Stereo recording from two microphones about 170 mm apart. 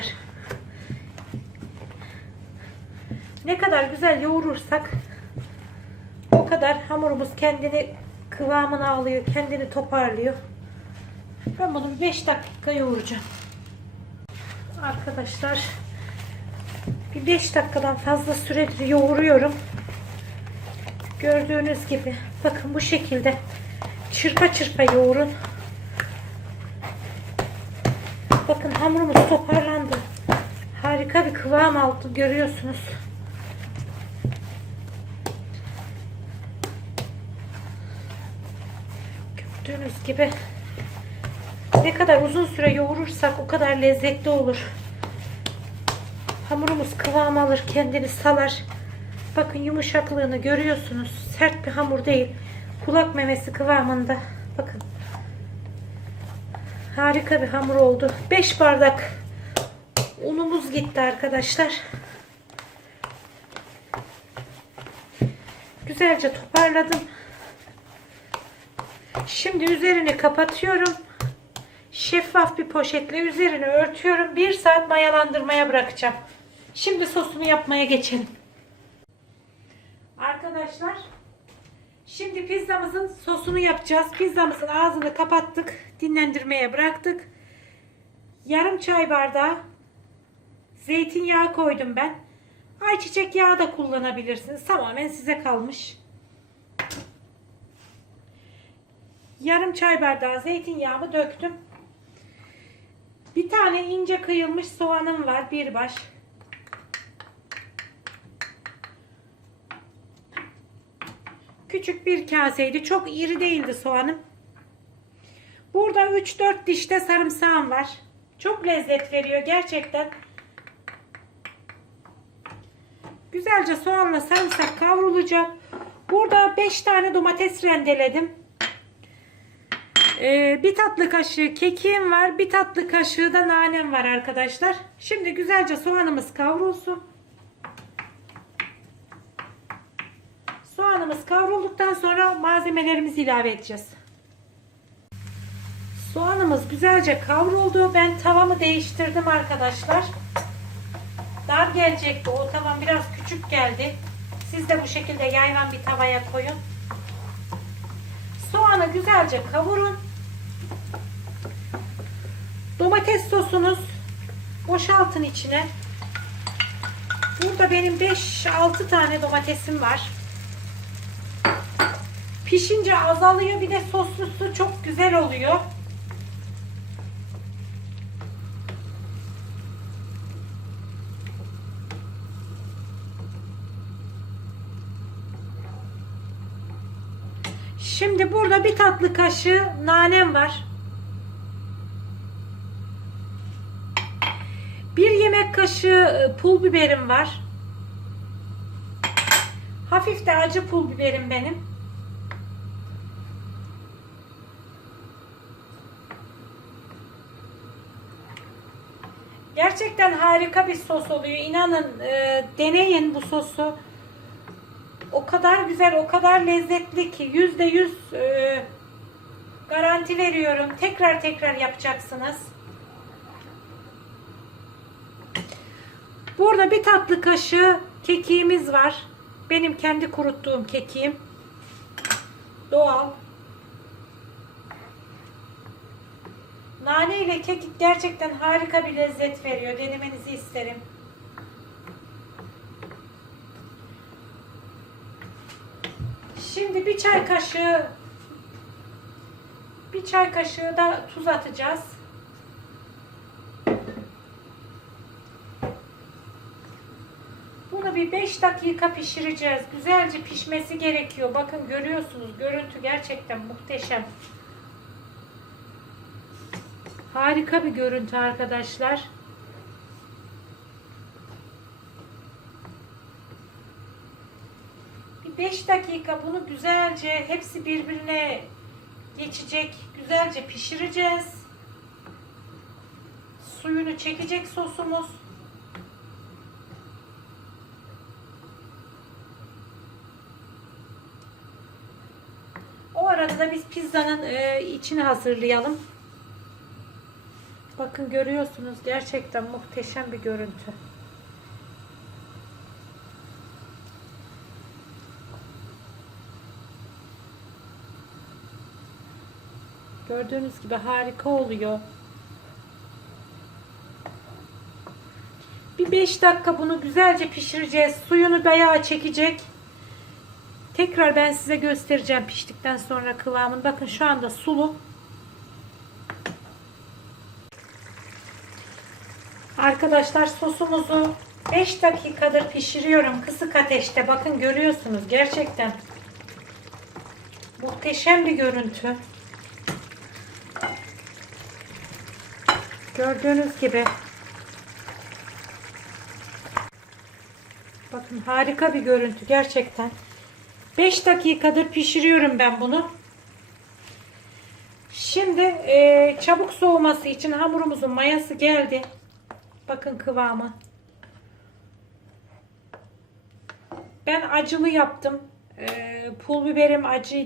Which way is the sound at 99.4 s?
55° right (ahead or behind).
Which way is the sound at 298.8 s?
20° right (ahead or behind).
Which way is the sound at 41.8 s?
5° left (ahead or behind).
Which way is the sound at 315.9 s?
30° right (ahead or behind).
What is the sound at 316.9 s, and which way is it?
Speech, 10° right (ahead or behind).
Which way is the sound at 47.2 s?
5° left (ahead or behind).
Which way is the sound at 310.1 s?
35° right (ahead or behind).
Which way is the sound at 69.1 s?
Centre (ahead or behind).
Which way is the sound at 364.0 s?
60° right (ahead or behind).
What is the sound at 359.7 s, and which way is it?
A woman's voice, 65° right (ahead or behind).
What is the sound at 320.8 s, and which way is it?
A woman's voice, 45° right (ahead or behind).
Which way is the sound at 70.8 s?
5° right (ahead or behind).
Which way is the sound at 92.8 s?
70° right (ahead or behind).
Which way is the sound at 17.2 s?
10° left (ahead or behind).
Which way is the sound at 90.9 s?
70° right (ahead or behind).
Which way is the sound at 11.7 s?
35° left (ahead or behind).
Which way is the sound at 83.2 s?
75° right (ahead or behind).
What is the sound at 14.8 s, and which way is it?
A woman's voice, 15° left (ahead or behind).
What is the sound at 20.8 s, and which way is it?
Speech, 5° left (ahead or behind).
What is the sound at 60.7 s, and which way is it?
A woman's voice, 5° left (ahead or behind).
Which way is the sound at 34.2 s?
5° right (ahead or behind).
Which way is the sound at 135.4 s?
65° right (ahead or behind).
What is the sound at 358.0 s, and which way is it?
A woman's voice, 65° right (ahead or behind).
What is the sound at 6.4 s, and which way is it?
A woman's voice, 10° left (ahead or behind).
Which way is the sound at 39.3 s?
5° left (ahead or behind).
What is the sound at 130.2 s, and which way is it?
Speech, 70° right (ahead or behind).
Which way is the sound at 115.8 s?
60° right (ahead or behind).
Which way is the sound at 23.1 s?
10° left (ahead or behind).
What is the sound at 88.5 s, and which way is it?
A woman's voice, 65° right (ahead or behind).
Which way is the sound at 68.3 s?
5° right (ahead or behind).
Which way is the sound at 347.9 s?
10° right (ahead or behind).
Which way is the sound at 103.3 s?
60° right (ahead or behind).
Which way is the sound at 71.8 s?
5° left (ahead or behind).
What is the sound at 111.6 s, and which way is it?
A woman's voice, 50° right (ahead or behind).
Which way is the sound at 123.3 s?
70° right (ahead or behind).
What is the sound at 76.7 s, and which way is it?
A woman's voice, 30° left (ahead or behind).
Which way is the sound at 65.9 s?
10° left (ahead or behind).